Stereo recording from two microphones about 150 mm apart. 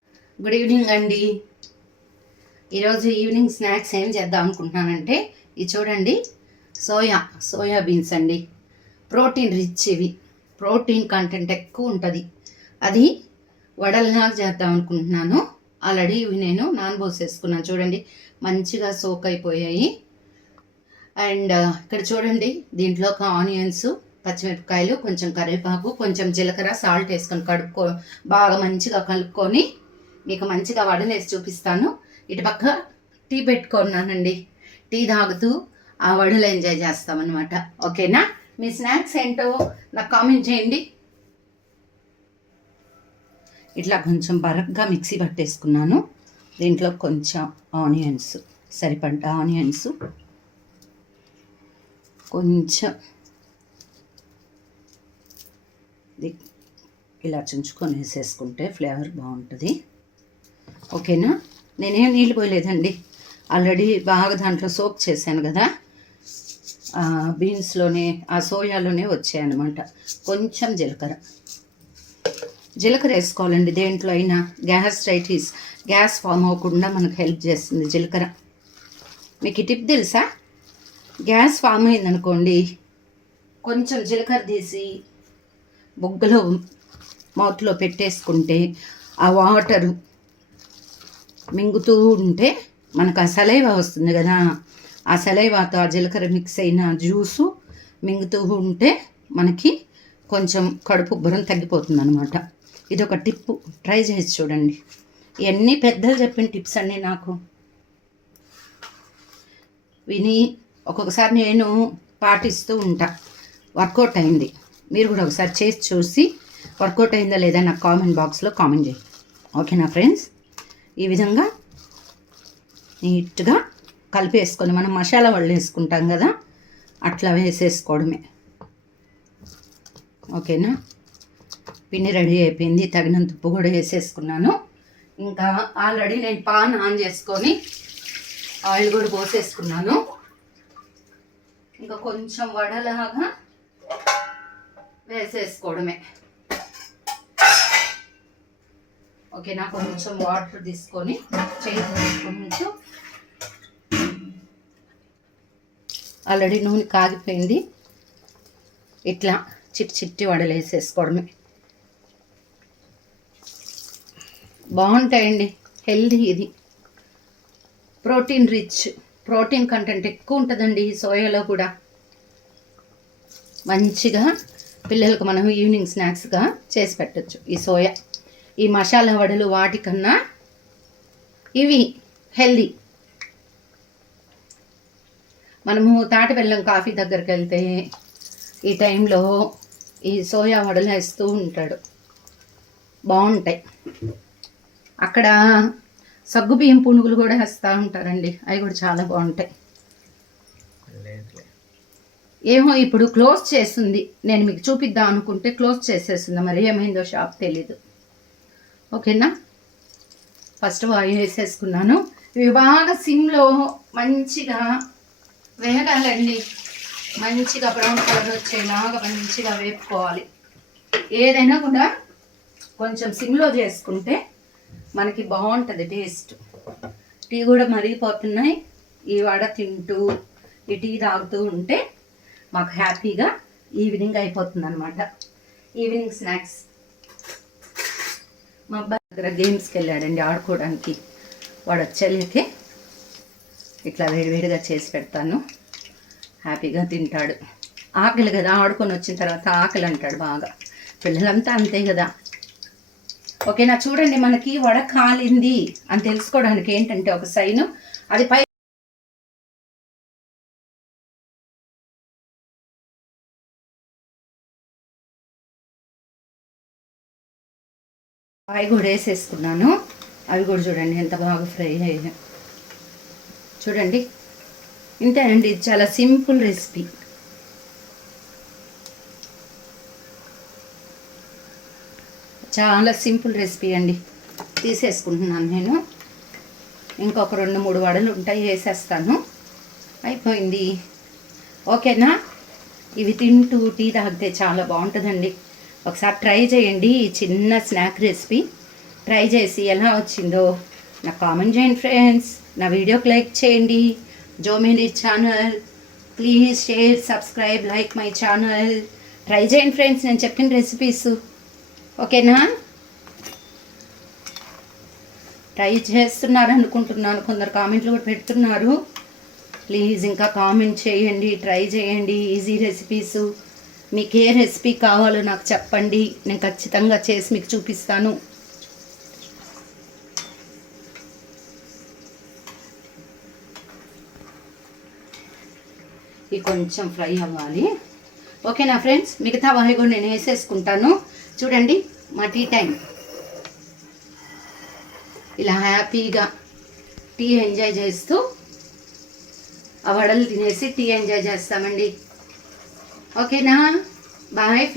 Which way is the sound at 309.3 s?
55° left (ahead or behind).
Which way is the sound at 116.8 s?
60° left (ahead or behind).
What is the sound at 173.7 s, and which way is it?
Speech, 65° left (ahead or behind).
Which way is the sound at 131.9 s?
50° left (ahead or behind).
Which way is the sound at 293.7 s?
50° left (ahead or behind).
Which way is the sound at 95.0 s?
55° left (ahead or behind).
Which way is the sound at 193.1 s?
60° left (ahead or behind).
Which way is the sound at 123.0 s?
55° left (ahead or behind).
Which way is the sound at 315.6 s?
45° left (ahead or behind).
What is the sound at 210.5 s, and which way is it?
Speech, 75° left (ahead or behind).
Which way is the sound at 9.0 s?
55° left (ahead or behind).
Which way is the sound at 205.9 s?
70° left (ahead or behind).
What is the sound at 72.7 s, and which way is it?
Speech, 55° left (ahead or behind).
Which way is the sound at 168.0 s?
70° left (ahead or behind).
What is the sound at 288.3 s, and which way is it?
Speech, 60° left (ahead or behind).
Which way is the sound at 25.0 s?
60° left (ahead or behind).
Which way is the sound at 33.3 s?
60° left (ahead or behind).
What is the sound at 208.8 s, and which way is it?
Speech, 75° left (ahead or behind).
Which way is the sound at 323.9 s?
50° left (ahead or behind).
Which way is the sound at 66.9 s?
50° left (ahead or behind).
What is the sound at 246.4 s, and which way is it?
Speech, 65° left (ahead or behind).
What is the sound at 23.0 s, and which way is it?
Speech, 60° left (ahead or behind).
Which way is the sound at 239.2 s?
70° left (ahead or behind).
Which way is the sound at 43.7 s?
55° left (ahead or behind).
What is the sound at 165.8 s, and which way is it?
Speech, 65° left (ahead or behind).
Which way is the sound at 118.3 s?
50° left (ahead or behind).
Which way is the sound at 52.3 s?
45° left (ahead or behind).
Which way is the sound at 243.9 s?
60° left (ahead or behind).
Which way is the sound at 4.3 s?
55° left (ahead or behind).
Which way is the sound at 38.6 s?
40° left (ahead or behind).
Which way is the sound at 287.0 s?
50° left (ahead or behind).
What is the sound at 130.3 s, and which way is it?
Speech, 55° left (ahead or behind).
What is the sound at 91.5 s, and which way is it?
Speech, 55° left (ahead or behind).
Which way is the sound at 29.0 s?
65° left (ahead or behind).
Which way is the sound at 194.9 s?
90° left.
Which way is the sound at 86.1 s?
50° left (ahead or behind).